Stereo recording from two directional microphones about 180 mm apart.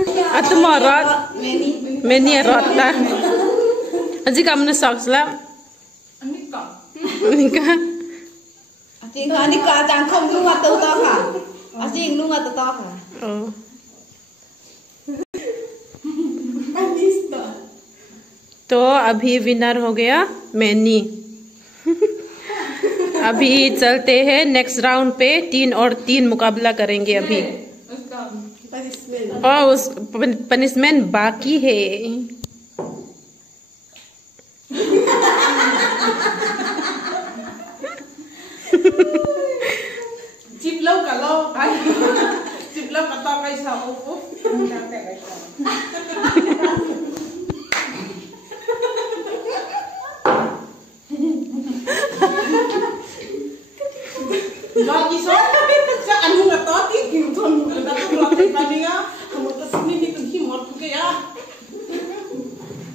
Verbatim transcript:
Atau marot, meni rot lah. Aji kamu nak selam? Anika. Anika. Aji anika jangan kau lu atau tak ha? Aji lu atau tak ha? Oh. तो अभी winner हो गया many. अभी चलते हैं next round पे, तीन और तीन मुकाबला करेंगे अभी। और उस पनिशमेंट बाकी है। चिपलो का लो चिपलो का तो कैसा हो lagi so, sa anu nga to, tingin to, nagkatulog kay Paniga, kamu to sini dito himot ko kaya.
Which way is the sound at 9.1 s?
35° left (ahead or behind).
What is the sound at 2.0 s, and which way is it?
Speech, centre (ahead or behind).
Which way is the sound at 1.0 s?
35° left (ahead or behind).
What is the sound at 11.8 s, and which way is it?
A woman's voice, 35° left (ahead or behind).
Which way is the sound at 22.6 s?
Centre (ahead or behind).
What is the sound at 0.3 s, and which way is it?
Speech, centre (ahead or behind).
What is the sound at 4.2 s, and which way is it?
Speech, centre (ahead or behind).